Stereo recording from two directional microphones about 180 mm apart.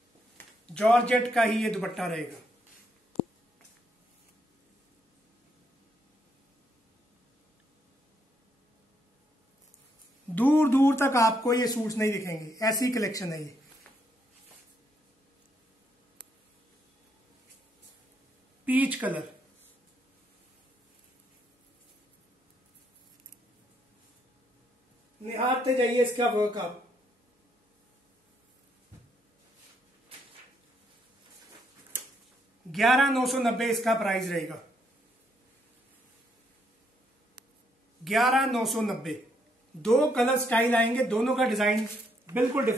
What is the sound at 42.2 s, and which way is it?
Speech, 10° right (ahead or behind).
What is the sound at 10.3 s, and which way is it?
Speech, 10° left (ahead or behind).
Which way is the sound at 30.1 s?
30° right (ahead or behind).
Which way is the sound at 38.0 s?
Centre (ahead or behind).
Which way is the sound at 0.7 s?
5° left (ahead or behind).